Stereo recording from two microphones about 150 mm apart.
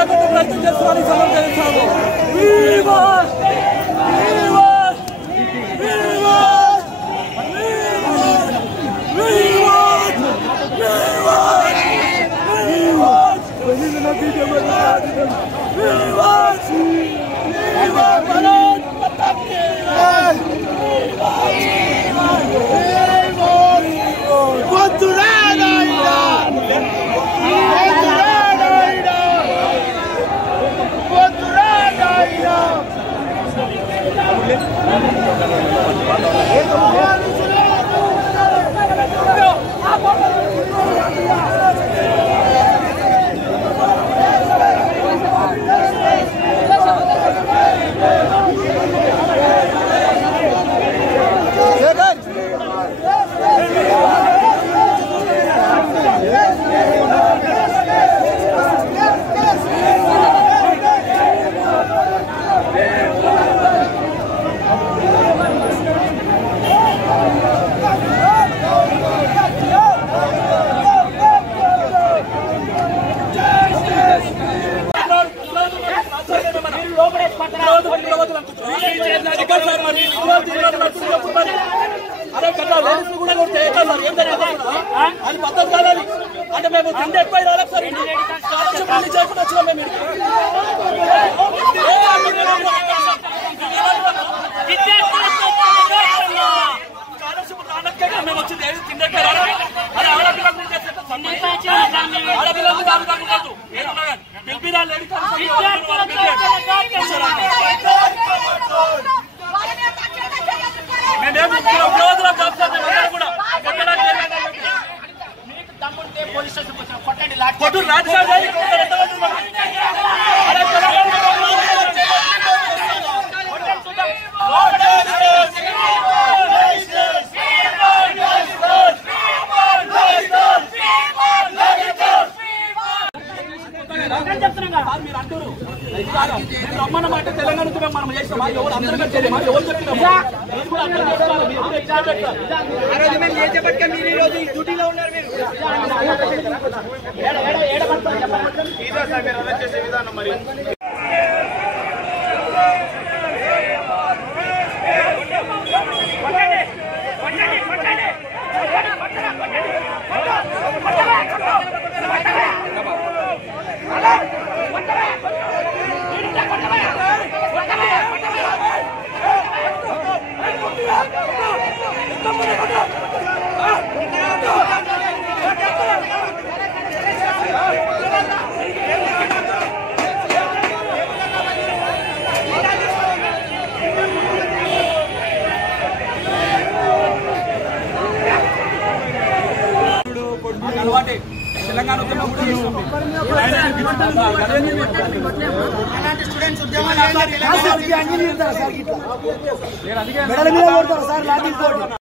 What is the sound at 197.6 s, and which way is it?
Speech, 15° right (ahead or behind).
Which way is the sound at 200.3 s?
20° right (ahead or behind).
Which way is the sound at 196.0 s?
20° right (ahead or behind).